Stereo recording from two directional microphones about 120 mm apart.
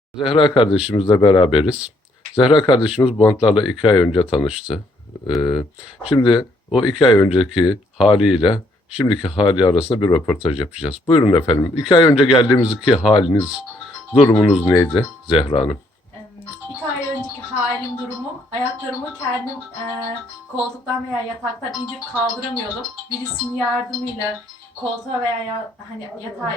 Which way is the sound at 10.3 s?
5° right (ahead or behind).